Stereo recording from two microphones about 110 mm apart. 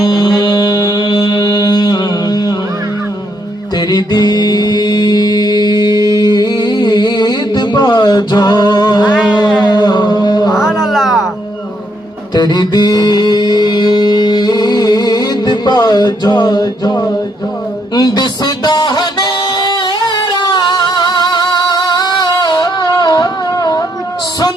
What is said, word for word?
तेरी दीद बाजो तेरी दीद बाजो दिसदा हनेरा सुन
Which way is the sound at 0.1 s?
35° left (ahead or behind).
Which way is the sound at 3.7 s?
40° left (ahead or behind).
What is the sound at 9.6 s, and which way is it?
Music, 40° left (ahead or behind).